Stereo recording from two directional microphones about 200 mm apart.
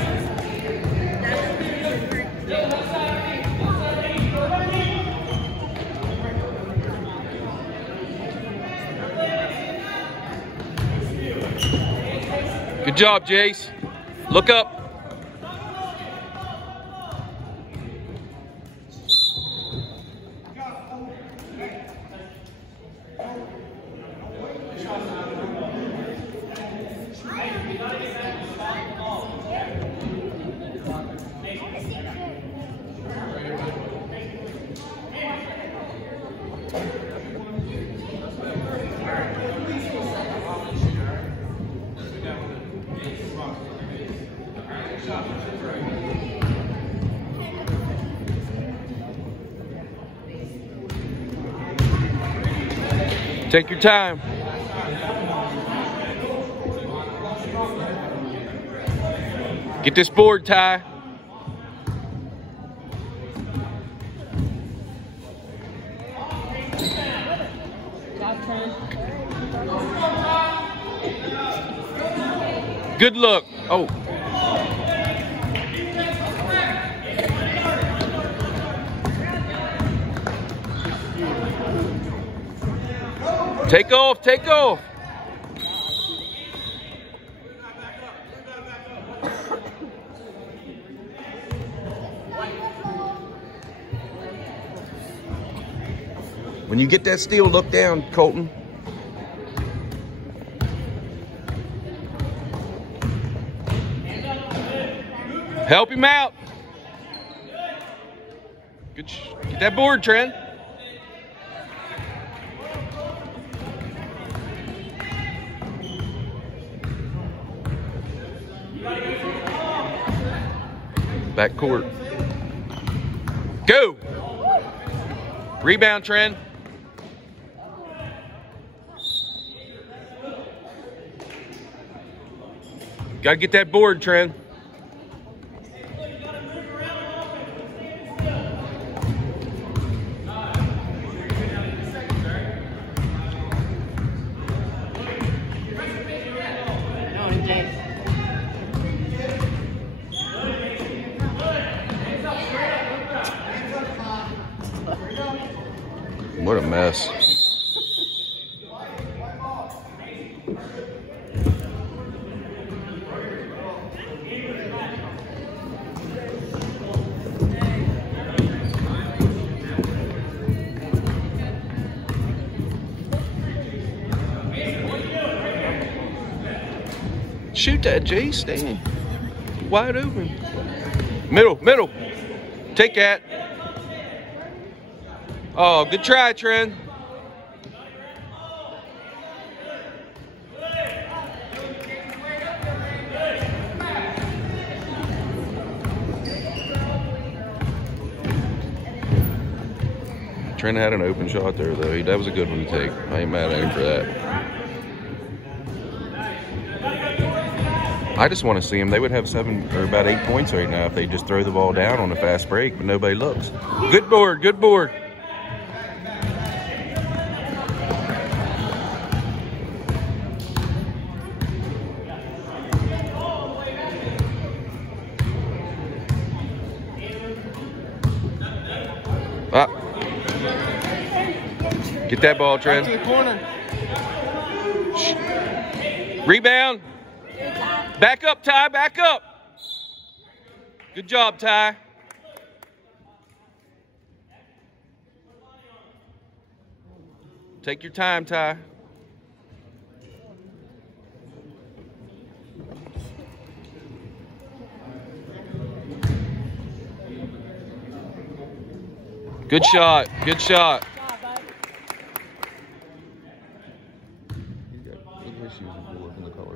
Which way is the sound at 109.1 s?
Centre (ahead or behind).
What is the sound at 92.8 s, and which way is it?
Music, 20° right (ahead or behind).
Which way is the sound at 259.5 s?
5° left (ahead or behind).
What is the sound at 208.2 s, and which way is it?
Speech, 5° left (ahead or behind).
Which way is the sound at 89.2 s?
35° right (ahead or behind).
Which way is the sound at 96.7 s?
20° left (ahead or behind).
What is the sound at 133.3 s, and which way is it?
Speech, 5° left (ahead or behind).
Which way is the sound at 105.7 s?
Centre (ahead or behind).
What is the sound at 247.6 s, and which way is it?
Speech, 5° left (ahead or behind).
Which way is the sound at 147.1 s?
40° right (ahead or behind).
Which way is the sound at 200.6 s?
5° left (ahead or behind).